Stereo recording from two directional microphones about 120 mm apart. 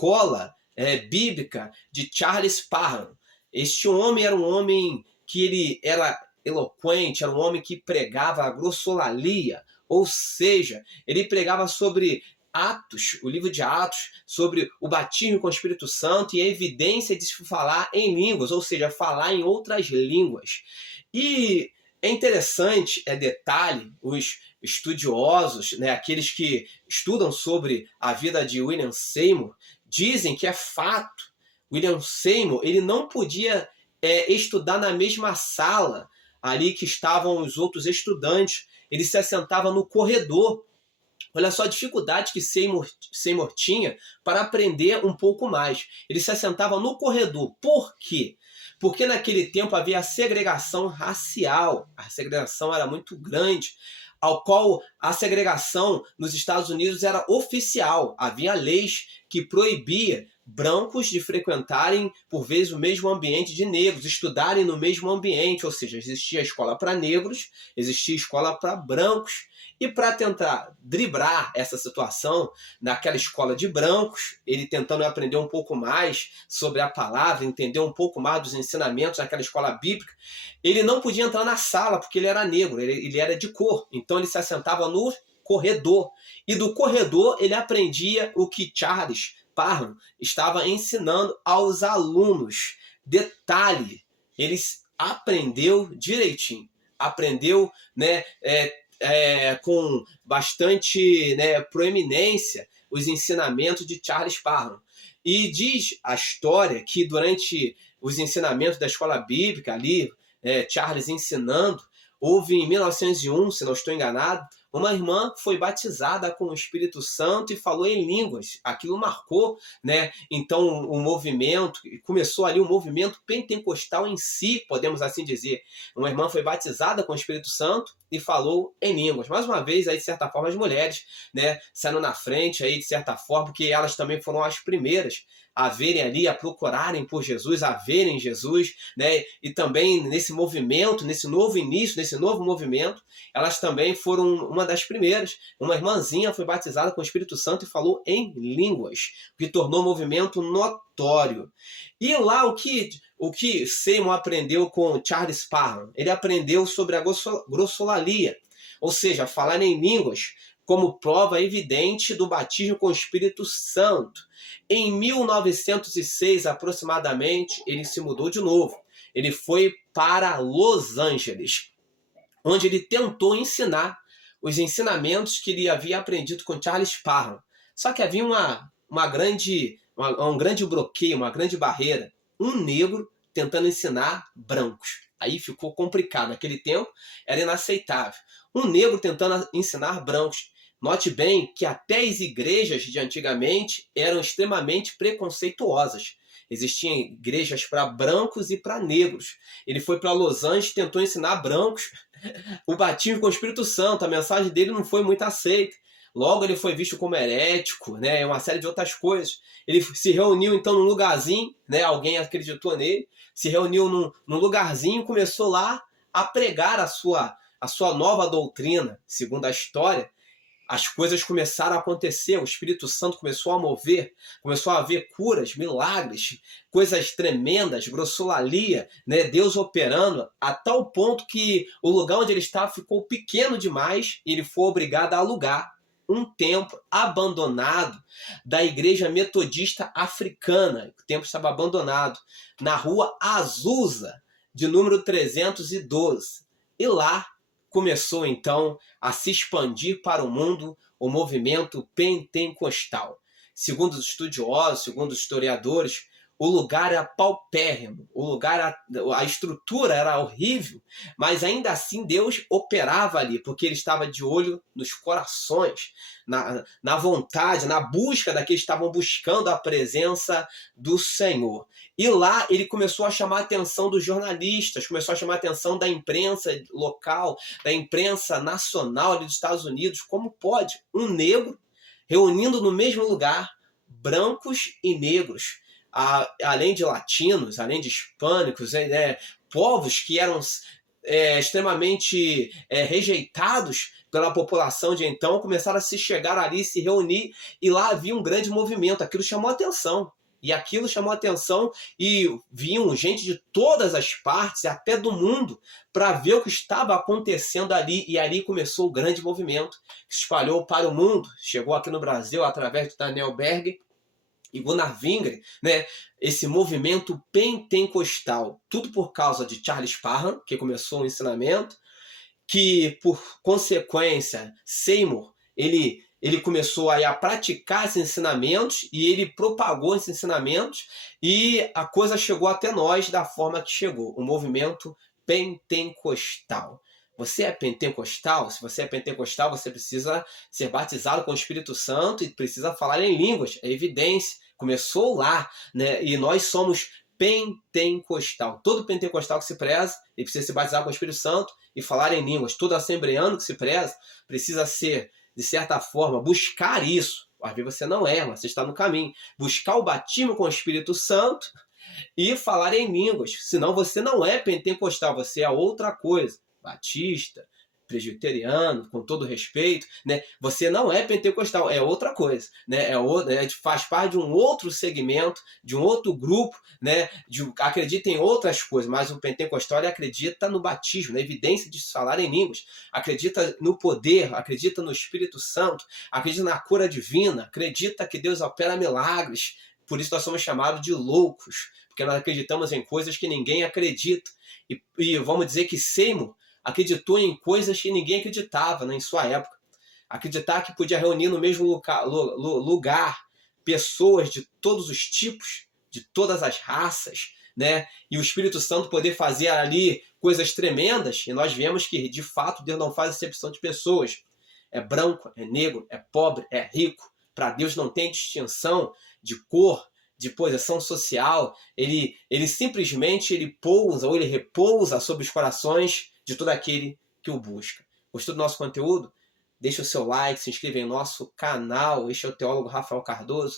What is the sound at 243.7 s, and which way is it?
Speech, 30° left (ahead or behind).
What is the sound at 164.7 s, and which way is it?
Speech, 45° left (ahead or behind).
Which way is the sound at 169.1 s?
40° left (ahead or behind).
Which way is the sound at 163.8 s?
35° left (ahead or behind).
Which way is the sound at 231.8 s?
45° left (ahead or behind).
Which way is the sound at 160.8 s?
40° left (ahead or behind).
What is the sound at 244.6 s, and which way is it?
Speech, 45° left (ahead or behind).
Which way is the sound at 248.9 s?
45° left (ahead or behind).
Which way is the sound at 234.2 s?
45° left (ahead or behind).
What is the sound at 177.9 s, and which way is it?
Speech, 45° left (ahead or behind).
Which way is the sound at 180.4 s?
40° left (ahead or behind).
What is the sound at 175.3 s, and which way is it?
Speech, 40° left (ahead or behind).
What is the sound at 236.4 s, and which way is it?
Speech, 45° left (ahead or behind).